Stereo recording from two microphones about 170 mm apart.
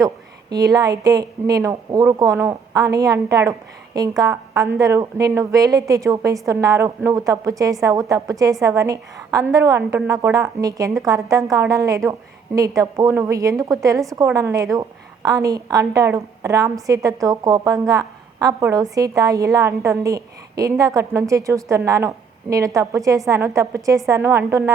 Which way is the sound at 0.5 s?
20° right (ahead or behind).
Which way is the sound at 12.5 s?
20° right (ahead or behind).